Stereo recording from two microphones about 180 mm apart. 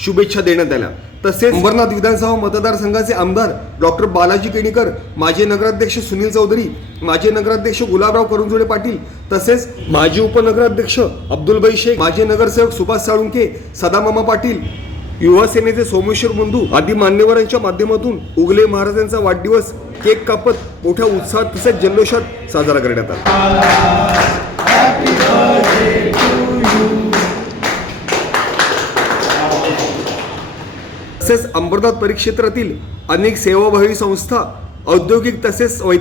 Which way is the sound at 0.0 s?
Centre (ahead or behind).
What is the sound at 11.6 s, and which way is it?
A man's voice, 15° left (ahead or behind).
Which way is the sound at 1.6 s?
15° left (ahead or behind).